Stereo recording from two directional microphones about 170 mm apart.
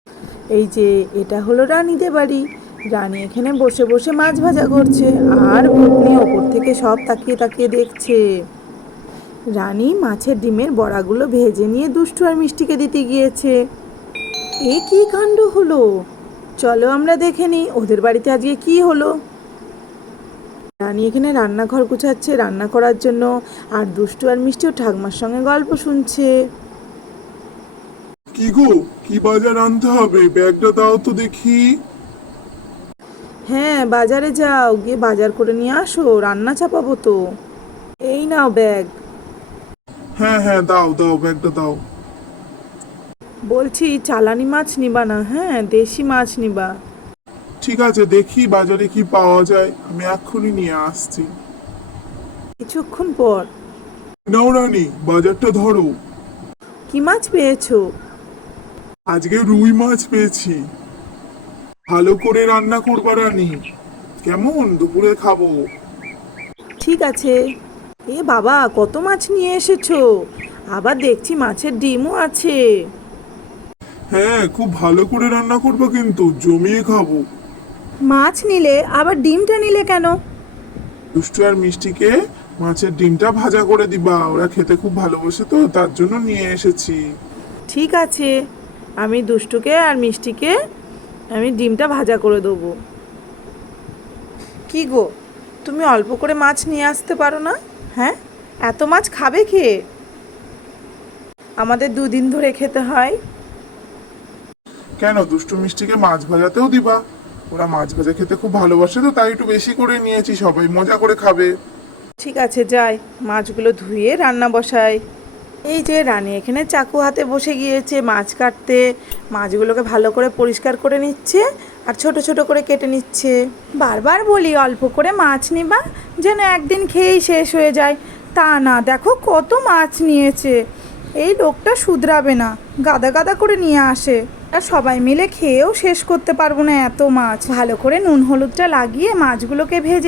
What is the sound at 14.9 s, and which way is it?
Speech, 25° left (ahead or behind).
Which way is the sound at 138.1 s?
10° left (ahead or behind).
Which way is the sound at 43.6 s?
10° left (ahead or behind).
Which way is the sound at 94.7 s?
10° left (ahead or behind).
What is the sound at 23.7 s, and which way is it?
Speech, 20° left (ahead or behind).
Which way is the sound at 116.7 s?
5° left (ahead or behind).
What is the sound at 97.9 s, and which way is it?
A woman's voice, 15° left (ahead or behind).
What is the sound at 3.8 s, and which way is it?
Speech, 15° left (ahead or behind).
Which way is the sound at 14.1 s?
Centre (ahead or behind).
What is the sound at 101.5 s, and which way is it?
Speech, 20° left (ahead or behind).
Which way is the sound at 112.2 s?
15° left (ahead or behind).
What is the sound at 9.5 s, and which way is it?
Speech, 20° left (ahead or behind).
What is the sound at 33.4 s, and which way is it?
Speech, 20° left (ahead or behind).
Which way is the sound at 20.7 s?
20° left (ahead or behind).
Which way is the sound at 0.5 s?
20° left (ahead or behind).